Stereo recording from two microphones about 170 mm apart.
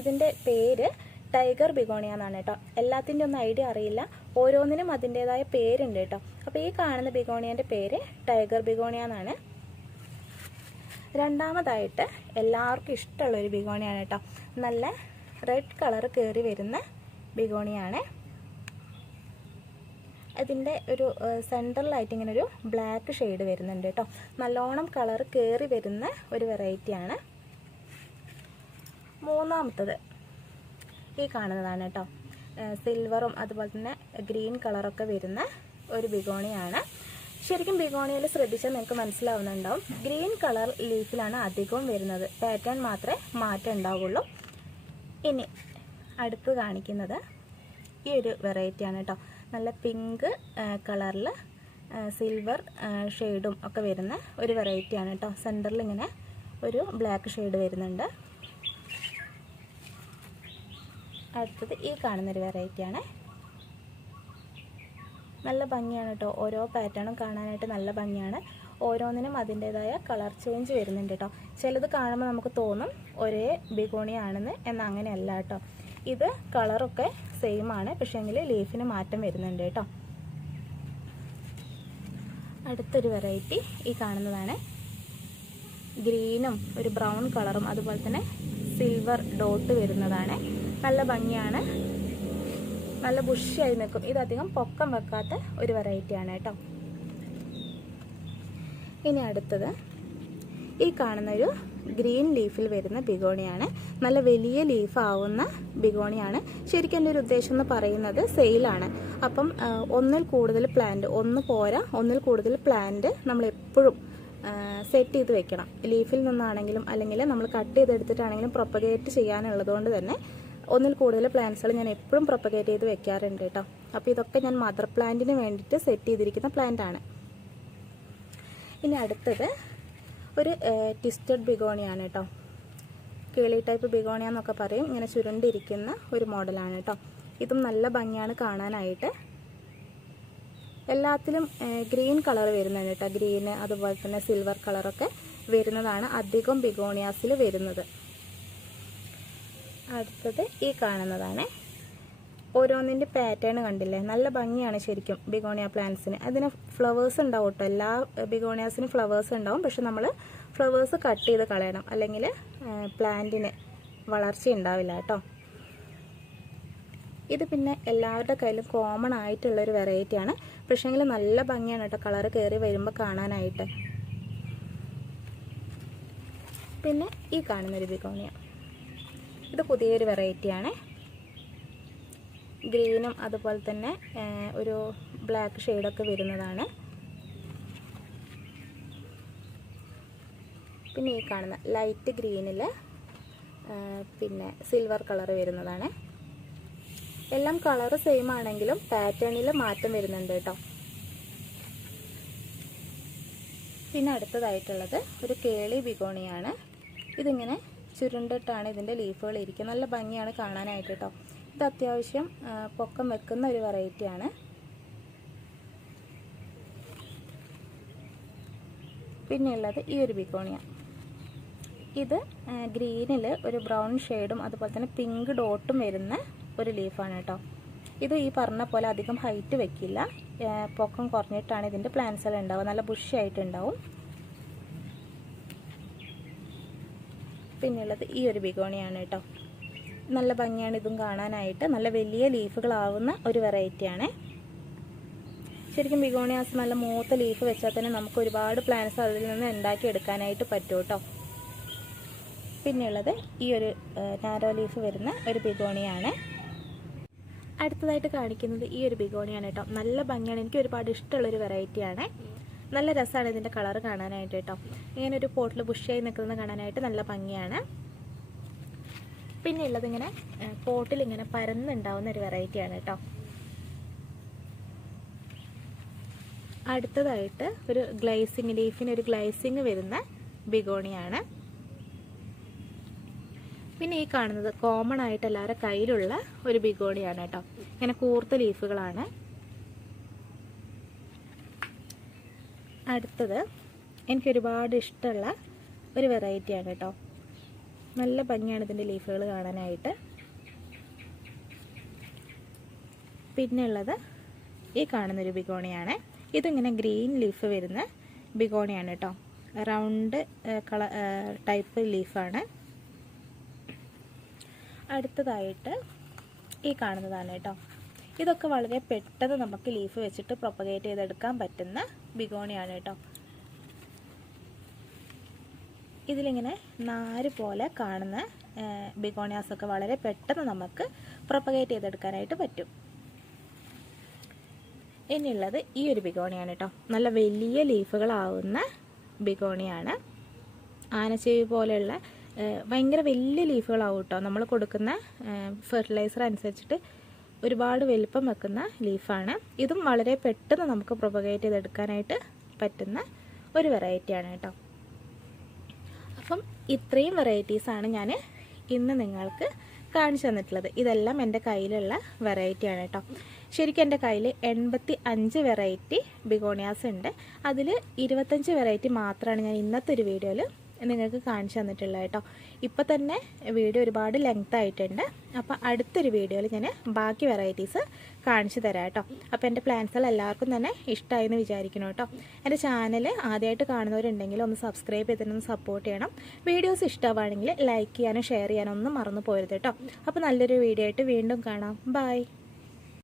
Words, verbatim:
ഇതിൻ്റെ പേര് tiger begonia എന്നാണ് കേട്ടോ. എല്ലാത്തിൻ്റെ ഒന്നും ഐഡിയ അറിയില്ല, ഓരോന്നിനും അതിൻ്റേതായ പേരുണ്ട് കേട്ടോ. അപ്പോൾ ഈ കാണുന്ന ബിഗോണിയൻ്റെ പേര് ടൈഗർ ബിഗോണിയ എന്നാണ്. രണ്ടാമതായിട്ട് എല്ലാവർക്കും ഇഷ്ടമുള്ളൊരു ബിഗോണിയാണ് കേട്ടോ. നല്ല റെഡ് കളർ കയറി വരുന്ന ബിഗോണിയാണ്. അതിൻ്റെ ഒരു സെൻട്രലായിട്ട് ഇങ്ങനെ ഒരു ബ്ലാക്ക് ഷെയ്ഡ് വരുന്നുണ്ട് കേട്ടോ. നല്ലോണം കളർ കയറി വരുന്ന ഒരു വെറൈറ്റിയാണ്. മൂന്നാമത്തത് ഈ കാണുന്നതാണ് കേട്ടോ. സിൽവറും അതുപോലെ തന്നെ ഗ്രീൻ കളറൊക്കെ വരുന്ന ഒരു ബിഗോണിയാണ്. ശരിക്കും ബിഗോണിയയിൽ ശ്രദ്ധിച്ചാൽ നിങ്ങൾക്ക് മനസ്സിലാവുന്നുണ്ടാവും, ഗ്രീൻ കളർ ലീഫിലാണ് അധികവും വരുന്നത്. പാറ്റേൺ മാത്രമേ മാറ്റം ഉണ്ടാവുള്ളൂ. ഇനി അടുത്ത് കാണിക്കുന്നത് ഈ ഒരു വെറൈറ്റിയാണ് കേട്ടോ. നല്ല പിങ്ക് കളറിൽ സിൽവർ ഷെയ്ഡും ഒക്കെ വരുന്ന ഒരു വെറൈറ്റിയാണ് കേട്ടോ. സെൻറ്ററിൽ ഇങ്ങനെ ഒരു ബ്ലാക്ക് ഷെയ്ഡ് വരുന്നുണ്ട്. അടുത്തത് ഈ കാണുന്നൊരു വെറൈറ്റിയാണ്. നല്ല ഭംഗിയാണ് കേട്ടോ. ഓരോ പാറ്റേണും കാണാനായിട്ട് നല്ല ഭംഗിയാണ്. ഓരോന്നിനും അതിൻ്റേതായ കളർ ചേഞ്ച് വരുന്നുണ്ട് കേട്ടോ. ചിലത് കാണുമ്പോൾ നമുക്ക് തോന്നും ഒരേ ബിഗോണിയാണെന്ന്, എന്നാൽ അങ്ങനെയല്ല കേട്ടോ. ഇത് കളറൊക്കെ സെയിം ആണ്, പക്ഷേ എങ്കിൽ ലീഫിന് മാറ്റം വരുന്നുണ്ട് കേട്ടോ. അടുത്തൊരു വെറൈറ്റി ഈ കാണുന്നതാണ്. ഗ്രീനും ഒരു ബ്രൗൺ കളറും അതുപോലെ തന്നെ സിൽവർ ഡോട്ട് വരുന്നതാണ്. നല്ല ഭംഗിയാണ്, നല്ല ബുഷിയായി നിൽക്കും. ഇതധികം പൊക്കം വെക്കാത്ത ഒരു വെറൈറ്റിയാണ് കേട്ടോ. ഇനി അടുത്തത് ഈ കാണുന്നൊരു ഗ്രീൻ ലീഫിൽ വരുന്ന ബിഗോണിയാണ്. നല്ല വലിയ ലീഫ് ആവുന്ന ബിഗോണിയാണ്. ശരിക്കും എൻ്റെ ഒരു ഉദ്ദേശം എന്ന് പറയുന്നത് സെയിലാണ്. അപ്പം ഒന്നിൽ കൂടുതൽ പ്ലാന്റ്, ഒന്ന് പോരാ, ഒന്നിൽ കൂടുതൽ പ്ലാന്റ് നമ്മൾ എപ്പോഴും സെറ്റ് ചെയ്ത് വെക്കണം. ലീഫിൽ നിന്നാണെങ്കിലും അല്ലെങ്കിൽ നമ്മൾ കട്ട് ചെയ്തെടുത്തിട്ടാണെങ്കിലും പ്രൊപ്പഗേറ്റ് ചെയ്യാനുള്ളത് കൊണ്ട് തന്നെ ഒന്നിൽ കൂടുതൽ പ്ലാന്റ്സുകൾ ഞാൻ എപ്പോഴും പ്രൊപ്പഗേറ്റ് ചെയ്ത് വെക്കാറുണ്ട് കേട്ടോ. അപ്പോൾ ഇതൊക്കെ ഞാൻ മദർ പ്ലാന്റിന് വേണ്ടിയിട്ട് സെറ്റ് ചെയ്തിരിക്കുന്ന പ്ലാന്റ് ആണ്. ഇനി അടുത്തത് ഒരു ട്വിസ്റ്റഡ് ബിഗോണിയാണ് കേട്ടോ. കിളി ടൈപ്പ് ബിഗോണിയ എന്നൊക്കെ പറയും. ഇങ്ങനെ ചുരുണ്ടിരിക്കുന്ന ഒരു മോഡലാണ് കേട്ടോ. ഇതും നല്ല ഭംഗിയാണ് കാണാനായിട്ട്. എല്ലാത്തിലും ഗ്രീൻ കളർ വരുന്നുണ്ട് കേട്ടോ. ഗ്രീന് അതുപോലെ തന്നെ സിൽവർ കളറൊക്കെ വരുന്നതാണ് അധികം ബിഗോണിയാസിൽ വരുന്നത്. അടുത്തത് ഈ കാണുന്നതാണ്. ഓരോന്നിൻ്റെ പാറ്റേൺ കണ്ടില്ലേ, നല്ല ഭംഗിയാണ് ശരിക്കും ബിഗോണിയ പ്ലാന്റ്സിന്. അതിന് ഫ്ലവേഴ്സ് ഉണ്ടാവും കേട്ടോ. എല്ലാ ബിഗോണിയാസിനും ഫ്ലവേഴ്സ് ഉണ്ടാവും, പക്ഷെ നമ്മൾ ഫ്ലവേഴ്സ് കട്ട് ചെയ്ത് കളയണം, അല്ലെങ്കിൽ പ്ലാന്റിന് വളർച്ച ഉണ്ടാവില്ല കേട്ടോ. ഇത് പിന്നെ എല്ലാവരുടെ കയ്യിലും കോമൺ ആയിട്ടുള്ളൊരു വെറൈറ്റിയാണ്, പക്ഷേങ്കിൽ നല്ല ഭംഗിയാണ് കേട്ടോ കളർ കയറി വരുമ്പോൾ കാണാനായിട്ട്. പിന്നെ ഈ കാണുന്നൊരു ബിഗോണിയ, ഇത് പുതിയൊരു വെറൈറ്റിയാണ്. ഗ്രീനും അതുപോലെ തന്നെ ഒരു ബ്ലാക്ക് ഷെയ്ഡൊക്കെ വരുന്നതാണ്. പിന്നെ ഈ കാണുന്ന ലൈറ്റ് ഗ്രീനിൽ പിന്നെ സിൽവർ കളർ വരുന്നതാണ്. എല്ലാം കളറ് സെയിം ആണെങ്കിലും പാറ്റേണിൽ മാറ്റം വരുന്നുണ്ട് കേട്ടോ. പിന്നെ അടുത്തതായിട്ടുള്ളത് ഒരു കേളി ബിഗോണിയാണ്. ഇതിങ്ങനെ ചുരുണ്ടിട്ടാണ് ഇതിൻ്റെ ലീഫുകൾ ഇരിക്കുക. നല്ല ഭംഗിയാണ് കാണാനായിട്ട് കേട്ടോ. ഇത് അത്യാവശ്യം പൊക്കം വെക്കുന്ന ഒരു വെറൈറ്റിയാണ്. പിന്നെയുള്ളത് ഈ ഒരു ബിഗോണിയ. ഇത് ഗ്രീനിൽ ഒരു ബ്രൗൺ ഷെയ്ഡും അതുപോലെ തന്നെ പിങ്ക് ഡോട്ടും വരുന്ന ഒരു ലീഫാണ് കേട്ടോ. ഇത് ഈ പറഞ്ഞ പോലെ അധികം ഹൈറ്റ് വെക്കില്ല, പൊക്കം കുറഞ്ഞിട്ടാണ് ഇതിൻ്റെ പ്ലാന്റ്സ് എല്ലാം ഉണ്ടാവുക, നല്ല ബുഷി ആയിട്ടുണ്ടാവും. പിന്നെയുള്ളത് ഈ ഒരു ബിഗോണിയാണ് കേട്ടോ. നല്ല ഭംഗിയാണ് ഇതും കാണാനായിട്ട്, നല്ല വലിയ ലീഫുകളാവുന്ന ഒരു വെറൈറ്റിയാണ്. ശരിക്കും ബിഗോണിയാസ് നല്ല മൂത്ത ലീഫ് വെച്ചാൽ തന്നെ നമുക്ക് ഒരുപാട് പ്ലാന്റ്സ് അതിൽ നിന്ന് ഉണ്ടാക്കി എടുക്കാനായിട്ട് പറ്റും കേട്ടോ. പിന്നെയുള്ളത് ഈ ഒരു നാരോ ലീഫ് വരുന്ന ഒരു ബിഗോണിയാണ്. അടുത്തതായിട്ട് കാണിക്കുന്നത് ഈ ഒരു ബിഗോണിയാണ് കേട്ടോ. നല്ല ഭംഗിയാണ്, എനിക്ക് ഒരുപാട് ഇഷ്ടമുള്ളൊരു വെറൈറ്റിയാണ്. നല്ല രസമാണ് ഇതിൻ്റെ കളർ കാണാനായിട്ട് കേട്ടോ. ഇങ്ങനെ ഒരു പോട്ടിൽ ബുഷിയായി നിൽക്കുന്നത് കാണാനായിട്ട് നല്ല ഭംഗിയാണ്. പിന്നെ ഉള്ളത് ഇങ്ങനെ പോട്ടിൽ ഇങ്ങനെ പരന്നുണ്ടാവുന്ന ഒരു വെറൈറ്റിയാണ് കേട്ടോ. അടുത്തതായിട്ട് ഒരു ഗ്ലേസിങ് ലീഫിന് ഒരു ഗ്ലേസിങ് വരുന്ന ബിഗോണിയാണ്. പിന്നെ ഈ കാണുന്നത് കോമൺ ആയിട്ട് എല്ലാവരുടെ കയ്യിലുള്ള ഒരു ബിഗോണിയാണ് കേട്ടോ. ഇങ്ങനെ കൂർത്ത ലീഫുകളാണ്. അടുത്തത് എനിക്കൊരുപാട് ഇഷ്ടമുള്ള ഒരു വെറൈറ്റിയാണ് കേട്ടോ. നല്ല ഭംഗിയാണ് ഇതിൻ്റെ ലീഫുകൾ കാണാനായിട്ട്. പിന്നെ ഉള്ളത് ഈ കാണുന്നൊരു ബിഗോണിയാണ്. ഇതിങ്ങനെ ഗ്രീൻ ലീഫ് വരുന്ന ബിഗോണിയാണ് കേട്ടോ. Round colour type ലീഫാണ്. അടുത്തതായിട്ട് ഈ കാണുന്നതാണ് കേട്ടോ. ഇതൊക്കെ വളരെ പെട്ടെന്ന് നമുക്ക് ലീഫ് വെച്ചിട്ട് പ്രൊപ്പഗേറ്റ് ചെയ്തെടുക്കാൻ പറ്റുന്ന ബിഗോണിയാണ് കേട്ടോ. ഇതിലിങ്ങനെ നാര് പോലെ കാണുന്ന ബിഗോണിയാസൊക്കെ വളരെ പെട്ടെന്ന് നമുക്ക് പ്രൊപ്പഗേറ്റ് ചെയ്തെടുക്കാനായിട്ട് പറ്റും. ഇനിയുള്ളത് ഈ ഒരു ബിഗോണിയാണ് കേട്ടോ. നല്ല വലിയ ലീഫുകളാവുന്ന ബിഗോണിയാണ്. ആനച്ചെവി പോലെയുള്ള ഭയങ്കര വലിയ ലീഫുകളാവും കേട്ടോ. നമ്മൾ കൊടുക്കുന്ന ഫെർട്ടിലൈസർ അനുസരിച്ചിട്ട് ഒരുപാട് വലിപ്പം വെക്കുന്ന ലീഫാണ്. ഇതും വളരെ പെട്ടെന്ന് നമുക്ക് പ്രൊപ്പഗേറ്റ് ചെയ്തെടുക്കാനായിട്ട് പറ്റുന്ന ഒരു വെറൈറ്റിയാണ് കേട്ടോ. അപ്പം ഇത്രയും വെറൈറ്റീസാണ് ഞാൻ ഇന്ന് നിങ്ങൾക്ക് കാണിച്ചു തന്നിട്ടുള്ളത്. ഇതെല്ലാം എൻ്റെ കയ്യിലുള്ള വെറൈറ്റിയാണ് കേട്ടോ. ശരിക്കും എൻ്റെ കയ്യിൽ എൺപത്തി അഞ്ച് വെറൈറ്റി ബിഗോണിയാസ് ഉണ്ട്. അതിൽ ഇരുപത്തഞ്ച് വെറൈറ്റി മാത്രമാണ് ഞാൻ ഇന്നത്തെ ഒരു വീഡിയോയിൽ നിങ്ങൾക്ക് കാണിച്ചു തന്നിട്ടുള്ളത് കേട്ടോ. ഇപ്പോൾ തന്നെ വീഡിയോ ഒരുപാട് ലെങ്ത് ആയിട്ടുണ്ട്. അപ്പോൾ അടുത്തൊരു വീഡിയോയിൽ ഞാൻ ബാക്കി വെറൈറ്റീസ് കാണിച്ചു തരാം കേട്ടോ. അപ്പോൾ എൻ്റെ പ്ലാന്റ്സുകൾ എല്ലാവർക്കും തന്നെ ഇഷ്ടമായി എന്ന് വിചാരിക്കണം കേട്ടോ. എൻ്റെ ചാനൽ ആദ്യമായിട്ട് കാണുന്നവരുണ്ടെങ്കിൽ ഒന്ന് സബ്സ്ക്രൈബ് ചെയ്തിട്ടൊന്ന് സപ്പോർട്ട് ചെയ്യണം. വീഡിയോസ് ഇഷ്ടമാണെങ്കിൽ ലൈക്ക് ചെയ്യാനും ഷെയർ ചെയ്യാനും ഒന്നും മറന്നു പോരുത് കേട്ടോ. അപ്പോൾ നല്ലൊരു വീഡിയോ ആയിട്ട് വീണ്ടും കാണാം. ബൈ.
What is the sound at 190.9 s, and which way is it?
Speech, 15° left (ahead or behind).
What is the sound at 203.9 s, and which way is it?
Speech, 15° left (ahead or behind).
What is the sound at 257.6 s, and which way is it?
A woman's voice, 10° left (ahead or behind).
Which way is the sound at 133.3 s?
20° left (ahead or behind).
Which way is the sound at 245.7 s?
10° left (ahead or behind).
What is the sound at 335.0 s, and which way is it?
A woman's voice, 5° left (ahead or behind).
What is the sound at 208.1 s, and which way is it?
Speech, 15° left (ahead or behind).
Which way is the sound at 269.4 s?
10° left (ahead or behind).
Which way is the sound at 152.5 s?
15° left (ahead or behind).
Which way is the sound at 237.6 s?
15° left (ahead or behind).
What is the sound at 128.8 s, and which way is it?
A woman's voice, 15° left (ahead or behind).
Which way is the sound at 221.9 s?
10° left (ahead or behind).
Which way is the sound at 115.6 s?
20° left (ahead or behind).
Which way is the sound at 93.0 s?
15° left (ahead or behind).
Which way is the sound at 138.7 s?
20° left (ahead or behind).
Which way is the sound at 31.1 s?
10° left (ahead or behind).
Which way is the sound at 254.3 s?
10° left (ahead or behind).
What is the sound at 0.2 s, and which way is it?
A woman's voice, 10° left (ahead or behind).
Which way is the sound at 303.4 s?
Centre (ahead or behind).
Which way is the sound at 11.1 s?
15° left (ahead or behind).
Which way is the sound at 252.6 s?
15° left (ahead or behind).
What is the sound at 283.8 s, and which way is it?
A woman's voice, centre (ahead or behind).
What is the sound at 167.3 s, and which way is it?
Speech, 15° left (ahead or behind).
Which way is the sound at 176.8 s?
15° left (ahead or behind).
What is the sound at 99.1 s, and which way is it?
A woman's voice, 20° left (ahead or behind).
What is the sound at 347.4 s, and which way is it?
A woman's voice, 5° left (ahead or behind).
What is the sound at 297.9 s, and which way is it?
A woman's voice, 15° left (ahead or behind).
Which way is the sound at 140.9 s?
20° left (ahead or behind).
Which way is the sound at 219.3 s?
10° left (ahead or behind).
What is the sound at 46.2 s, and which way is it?
Speech, 10° left (ahead or behind).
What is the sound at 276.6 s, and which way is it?
Speech, 5° left (ahead or behind).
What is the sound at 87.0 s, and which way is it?
A woman's voice, 15° left (ahead or behind).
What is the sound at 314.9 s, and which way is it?
A woman's voice, 5° left (ahead or behind).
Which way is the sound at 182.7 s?
10° left (ahead or behind).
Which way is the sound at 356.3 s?
Centre (ahead or behind).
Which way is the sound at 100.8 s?
15° left (ahead or behind).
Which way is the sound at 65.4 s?
15° left (ahead or behind).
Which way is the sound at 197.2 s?
20° left (ahead or behind).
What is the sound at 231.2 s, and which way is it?
A woman's voice, 10° left (ahead or behind).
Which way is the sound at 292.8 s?
5° left (ahead or behind).